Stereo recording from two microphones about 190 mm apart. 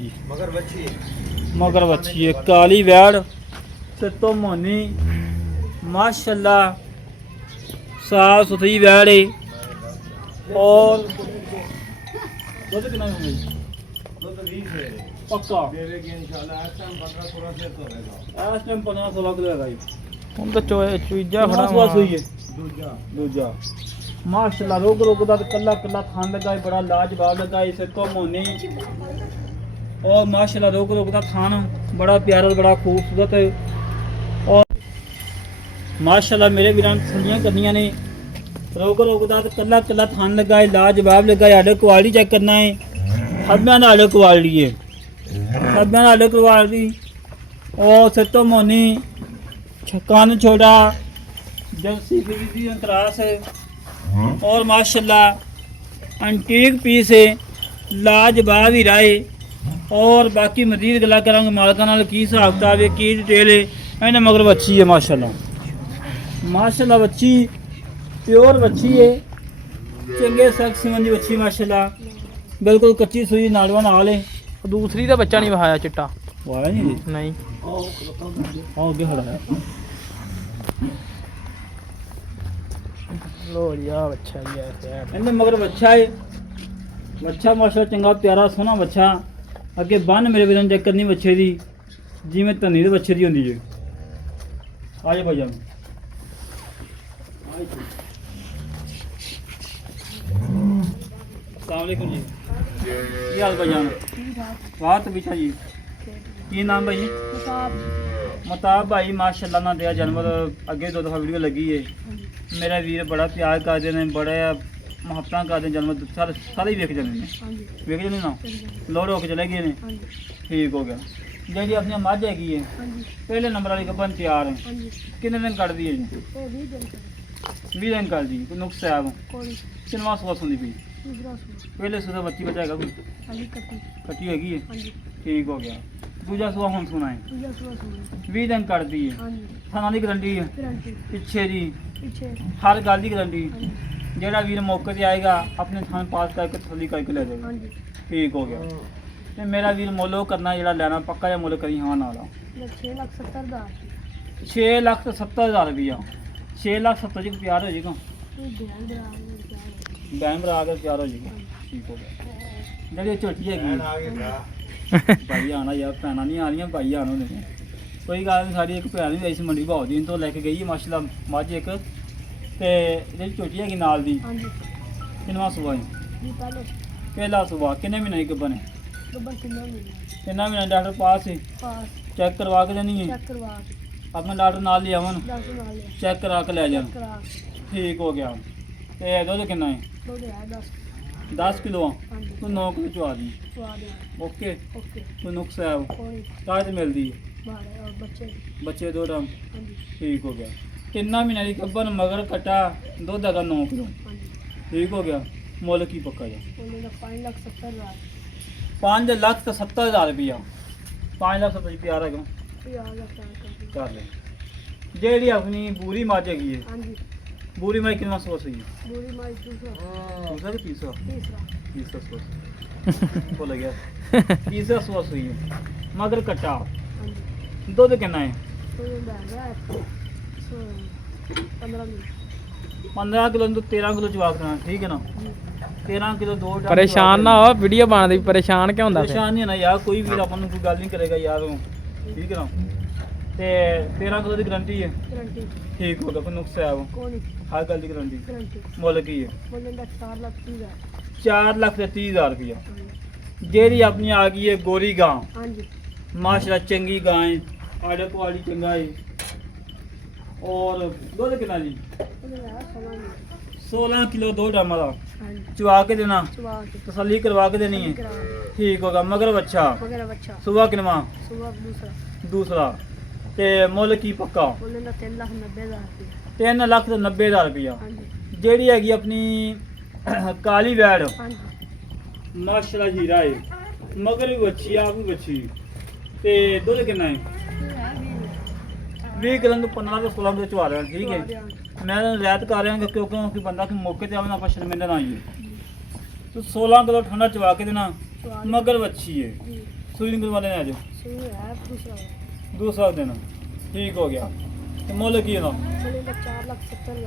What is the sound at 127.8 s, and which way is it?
Speech, centre (ahead or behind).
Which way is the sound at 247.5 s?
5° right (ahead or behind).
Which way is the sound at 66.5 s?
55° right (ahead or behind).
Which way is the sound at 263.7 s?
50° left (ahead or behind).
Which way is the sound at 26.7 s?
20° left (ahead or behind).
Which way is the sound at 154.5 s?
5° right (ahead or behind).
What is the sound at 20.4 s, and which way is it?
Speech, 5° right (ahead or behind).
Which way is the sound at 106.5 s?
5° right (ahead or behind).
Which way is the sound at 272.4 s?
5° right (ahead or behind).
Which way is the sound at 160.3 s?
25° left (ahead or behind).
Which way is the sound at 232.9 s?
Centre (ahead or behind).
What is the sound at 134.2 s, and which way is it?
Speech, centre (ahead or behind).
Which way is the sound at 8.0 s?
30° left (ahead or behind).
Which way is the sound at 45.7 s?
50° right (ahead or behind).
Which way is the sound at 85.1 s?
50° left (ahead or behind).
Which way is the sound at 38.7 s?
40° right (ahead or behind).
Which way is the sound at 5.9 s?
15° left (ahead or behind).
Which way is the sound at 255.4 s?
15° left (ahead or behind).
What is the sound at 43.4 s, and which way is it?
Speech, 35° right (ahead or behind).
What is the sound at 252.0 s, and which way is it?
Speech, 5° right (ahead or behind).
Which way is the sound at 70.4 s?
55° right (ahead or behind).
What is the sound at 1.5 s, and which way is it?
Speech, 45° left (ahead or behind).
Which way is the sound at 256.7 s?
15° left (ahead or behind).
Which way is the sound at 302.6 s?
5° right (ahead or behind).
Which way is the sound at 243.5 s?
5° right (ahead or behind).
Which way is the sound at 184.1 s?
5° right (ahead or behind).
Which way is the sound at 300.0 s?
Centre (ahead or behind).